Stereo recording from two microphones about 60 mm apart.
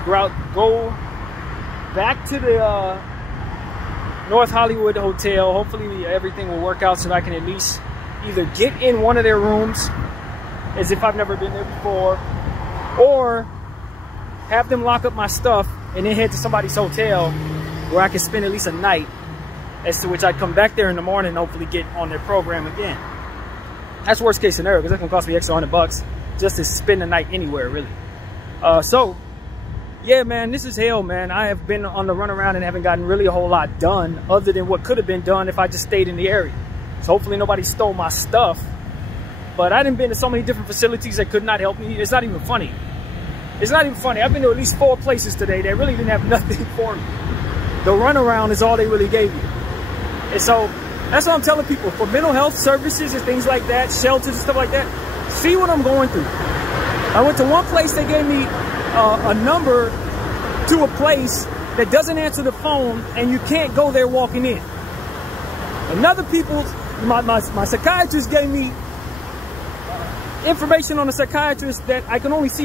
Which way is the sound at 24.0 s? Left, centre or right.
Right.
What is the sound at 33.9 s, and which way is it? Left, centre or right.
Speech, right.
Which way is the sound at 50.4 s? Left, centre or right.
Right.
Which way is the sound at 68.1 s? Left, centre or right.
Right.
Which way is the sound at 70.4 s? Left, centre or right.
Right.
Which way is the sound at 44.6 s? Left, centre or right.
Right.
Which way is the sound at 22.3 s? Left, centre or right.
Right.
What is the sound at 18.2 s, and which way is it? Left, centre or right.
Speech, right.